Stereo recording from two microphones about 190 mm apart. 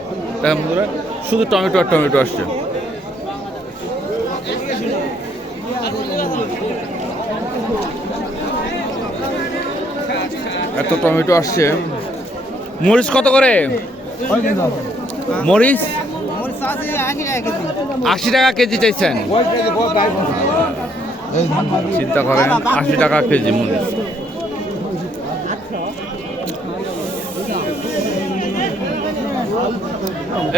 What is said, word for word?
দেখেন বন্ধুরা, শুধু টমেটো আর টমেটো আসছে। এত টমেটো আসছে। মরিচ কত করে? মরিচ আশি টাকা কেজি চাইছেন? চিন্তা করেন, আশি টাকা কেজি মরিচ।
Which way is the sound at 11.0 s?
15° left (ahead or behind).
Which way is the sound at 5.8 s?
45° left (ahead or behind).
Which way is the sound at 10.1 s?
65° left (ahead or behind).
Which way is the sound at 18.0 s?
Centre (ahead or behind).